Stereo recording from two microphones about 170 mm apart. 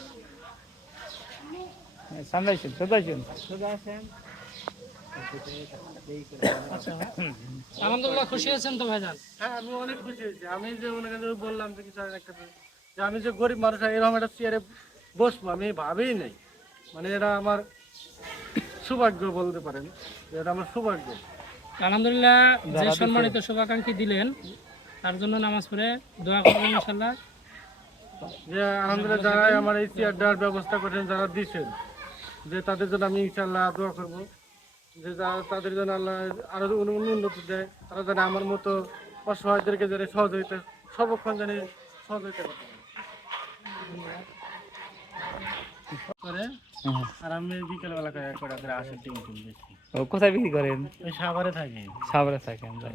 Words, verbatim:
सदाशिव सदाशिव सदाशिव আলহামদুলিল্লাহ খুশি আছেন তো ভাইজান? হ্যাঁ আমি অনেক খুশি হয়েছি। আমি যে মনে করেন বললাম যে কিছু একটা যে আমি যে গরিব মানুষ এরকম একটা চেয়ারে বসবো আমি ভাবেই নাই। মানে এটা আমার সৌভাগ্য বলতে পারেন, এটা আমার সৌভাগ্য। আলহামদুলিল্লাহ যে সম্মানিত শুভাকাঙ্ক্ষী দিলেন তার জন্য নামাজ পড়ে দোয়া করবেন ইনশাআল্লাহ। যে আলহামদুলিল্লাহ যারা আমার এই চেয়ারটার ব্যবস্থা করেন, যারা দিচ্ছেন, যে তাদের জন্য আমি ইনশাআল্লাহ দোয়া করবো যে তাদের জন্য আল্লাহ আরো উন্নত দেয়, তারা যেন আমার মতো অসহায়দেরকে যেন সহযোগিতা সর্বক্ষণ যেন সহযোগিতা করতে পারে। আর আমি বিকেলবেলা করে আসে টিম টিম বেশি। কোথায় বিক্রি করেন? সাভারে থাকি। সাভারে থাকেন।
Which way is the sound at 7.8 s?
45° left (ahead or behind).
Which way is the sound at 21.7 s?
90° left.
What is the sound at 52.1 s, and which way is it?
Fowl, centre (ahead or behind).